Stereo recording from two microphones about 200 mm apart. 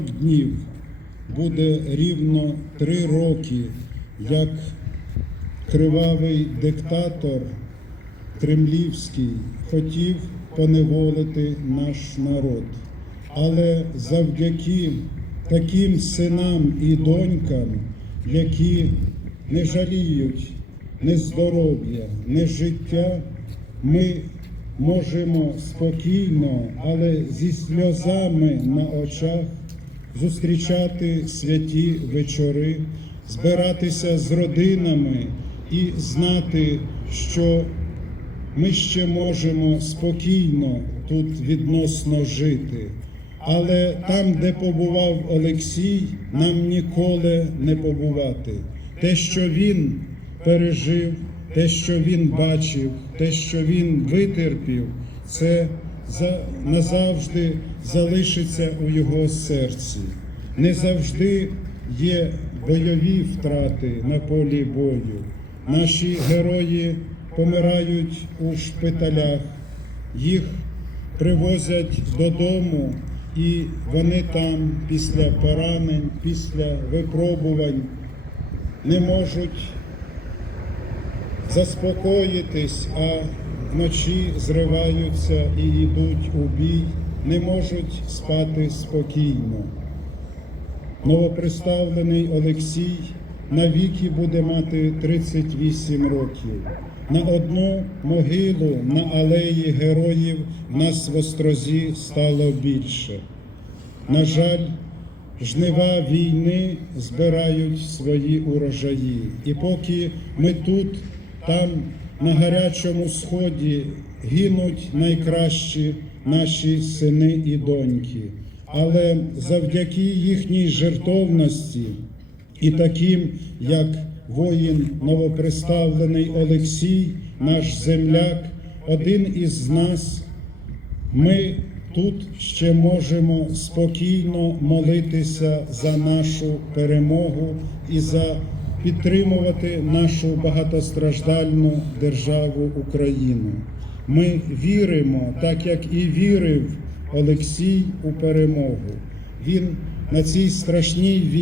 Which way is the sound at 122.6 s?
55° left (ahead or behind).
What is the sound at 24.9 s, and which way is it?
A man's voice, 55° left (ahead or behind).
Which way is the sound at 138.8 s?
55° left (ahead or behind).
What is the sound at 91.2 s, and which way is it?
A man's voice, 55° left (ahead or behind).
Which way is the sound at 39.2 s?
55° left (ahead or behind).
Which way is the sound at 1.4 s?
60° left (ahead or behind).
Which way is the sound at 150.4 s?
55° left (ahead or behind).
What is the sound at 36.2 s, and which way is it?
A man's voice, 55° left (ahead or behind).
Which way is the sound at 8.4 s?
55° left (ahead or behind).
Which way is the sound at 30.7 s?
50° left (ahead or behind).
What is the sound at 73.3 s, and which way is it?
Speech, 55° left (ahead or behind).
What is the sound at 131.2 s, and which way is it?
A man's voice, 55° left (ahead or behind).